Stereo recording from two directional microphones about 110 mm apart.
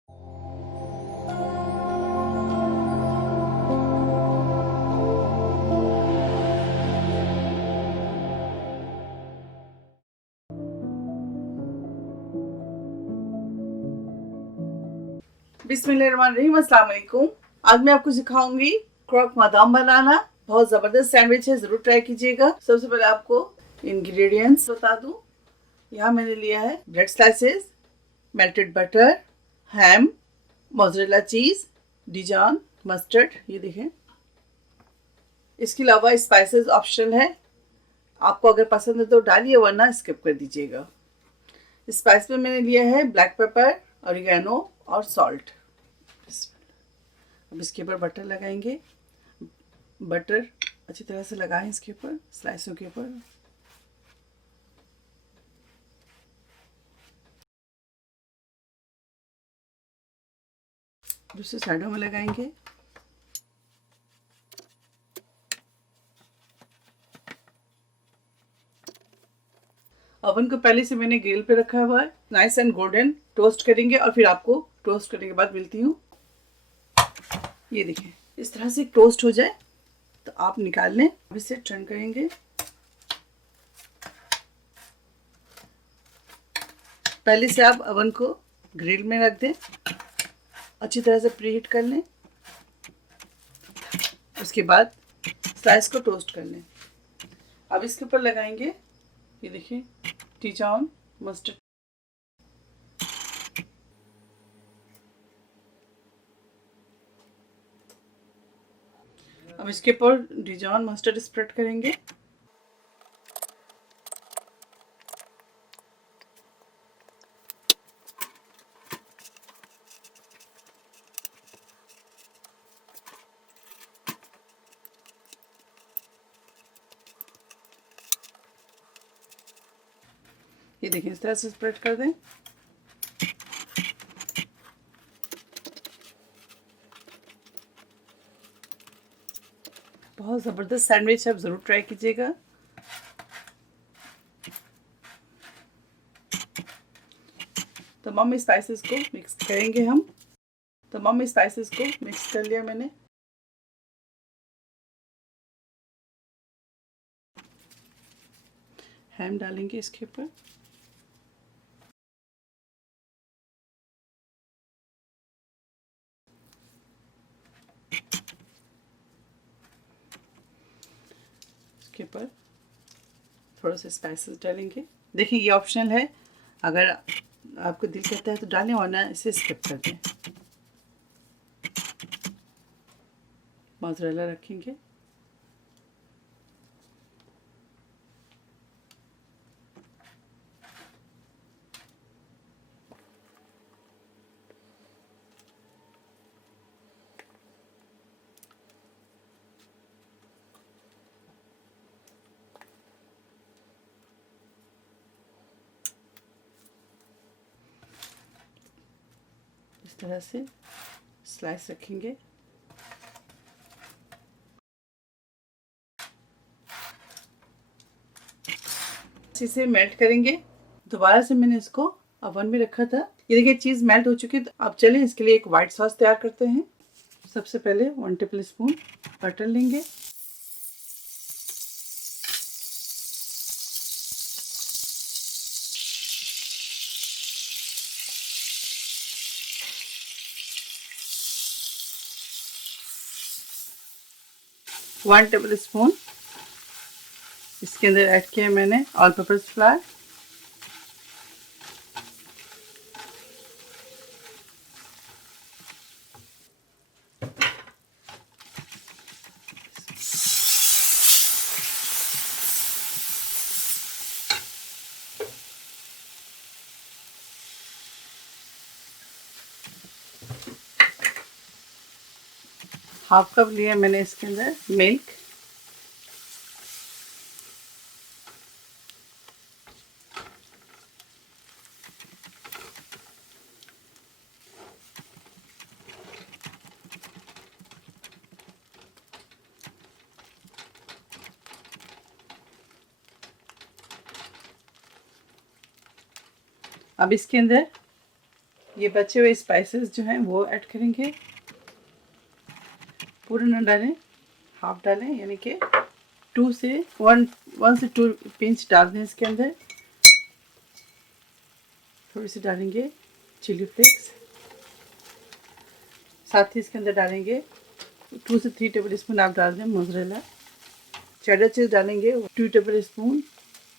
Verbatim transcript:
बिस्मिल्लाहिर्रहमानिर्रहीम, अस्सलाम वालेकुम। आज मैं आपको सिखाऊंगी क्रॉक बादाम बनाना। बहुत जबरदस्त सैंडविच है, जरूर ट्राई कीजिएगा। सबसे पहले आपको इंग्रेडिएंट्स बता दूं। यहाँ मैंने लिया है ब्रेड स्लाइसेस, मेल्टेड बटर, हैम, मोज़रेला चीज, डिजान, मस्टर्ड, ये देखें। इसके अलावा स्पाइसेस ऑप्शनल है, आपको अगर पसंद है तो डालिए, वरना स्किप कर दीजिएगा। स्पाइस में मैंने लिया है ब्लैक पेपर, ऑरिगेनो और सॉल्ट। अब इसके ऊपर बटर लगाएंगे। बटर अच्छी तरह से लगाएं इसके ऊपर, स्लाइसों के ऊपर। दूसरे साइडों में लगाएंगे। ओवन को पहले से मैंने ग्रिल पे रखा हुआ है। नाइस एंड गोल्डन टोस्ट करेंगे और फिर आपको टोस्ट करने के बाद मिलती हूँ। ये देखिए, इस तरह से टोस्ट हो जाए तो आप निकाल लें। अब इसे टर्न करेंगे। पहले से आप ओवन को ग्रिल में रख दें, अच्छी तरह से प्रीहीट कर लें। उसके बाद स्लाइस को टोस्ट कर लें। अब इसके ऊपर लगाएंगे, ये देखिए, डिजान मस्टर्ड। अब इसके ऊपर डिजान मस्टर्ड स्प्रेड करेंगे। ये देखिए, इस तरह से स्प्रेड कर दें। बहुत ज़बरदस्त सैंडविच है, आप ज़रूर ट्राई कीजिएगा। तमाम स्पाइसेस को मिक्स करेंगे हम। तमाम स्पाइसेस को मिक्स कर लिया मैंने। हैम डालेंगे इसके ऊपर। इसके ऊपर थोड़ा सा स्पाइसेस डालेंगे। देखिए ये ऑप्शनल है, अगर आपको दिल करता है तो डालें वरना इसे स्किप कर दें। मोज़रेला रखेंगे, इस तरह से स्लाइस रखेंगे। इसे मेल्ट करेंगे। दोबारा से मैंने इसको ओवन में रखा था। ये देखिए चीज़ मेल्ट हो चुकी है। तो अब चलें इसके लिए एक वाइट सॉस तैयार करते हैं। सबसे पहले वन टेबल स्पून बटर लेंगे, वन टेबल स्पून इसके अंदर ऐड किया मैंने all purpose flower, half cup लिया मैंने इसके अंदर मिल्क, अब इसके अंदर ये बचे हुए स्पाइसेस जो हैं वो ऐड करेंगे। पूरे ना डालें, हाफ डालें, यानी कि टू से वन वन से टू पिंच डाल दें इसके अंदर। थोड़ी सी डालेंगे चिली फ्लेक्स, साथ ही इसके अंदर डालेंगे टू से थ्री टेबल स्पून आप डाल दें मोज़रेला। चेडर चीज़ डालेंगे टू टेबल स्पून,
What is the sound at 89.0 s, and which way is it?
Speech, 50° right (ahead or behind).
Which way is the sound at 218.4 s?
5° left (ahead or behind).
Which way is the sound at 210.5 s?
Centre (ahead or behind).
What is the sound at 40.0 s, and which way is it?
Speech, 60° right (ahead or behind).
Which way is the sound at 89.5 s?
5° left (ahead or behind).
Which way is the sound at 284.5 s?
Centre (ahead or behind).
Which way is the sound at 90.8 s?
35° right (ahead or behind).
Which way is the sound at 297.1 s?
45° right (ahead or behind).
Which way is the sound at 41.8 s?
45° right (ahead or behind).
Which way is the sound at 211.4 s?
40° right (ahead or behind).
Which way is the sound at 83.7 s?
Centre (ahead or behind).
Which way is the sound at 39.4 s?
45° right (ahead or behind).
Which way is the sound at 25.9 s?
45° right (ahead or behind).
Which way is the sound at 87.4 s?
55° right (ahead or behind).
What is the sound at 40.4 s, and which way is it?
Speech, 40° right (ahead or behind).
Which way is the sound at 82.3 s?
Centre (ahead or behind).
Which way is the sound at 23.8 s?
50° right (ahead or behind).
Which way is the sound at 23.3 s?
40° right (ahead or behind).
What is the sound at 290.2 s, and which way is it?
Sewing machine, centre (ahead or behind).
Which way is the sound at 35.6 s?
40° right (ahead or behind).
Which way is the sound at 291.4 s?
Centre (ahead or behind).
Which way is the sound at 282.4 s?
Centre (ahead or behind).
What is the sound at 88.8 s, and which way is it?
Speech, 35° right (ahead or behind).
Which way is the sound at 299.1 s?
40° right (ahead or behind).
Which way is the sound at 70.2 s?
50° right (ahead or behind).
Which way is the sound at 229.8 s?
5° left (ahead or behind).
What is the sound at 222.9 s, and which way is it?
Speech, 40° right (ahead or behind).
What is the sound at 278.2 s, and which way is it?
Stir, centre (ahead or behind).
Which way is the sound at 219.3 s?
50° right (ahead or behind).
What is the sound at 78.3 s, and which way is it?
Speech, 45° right (ahead or behind).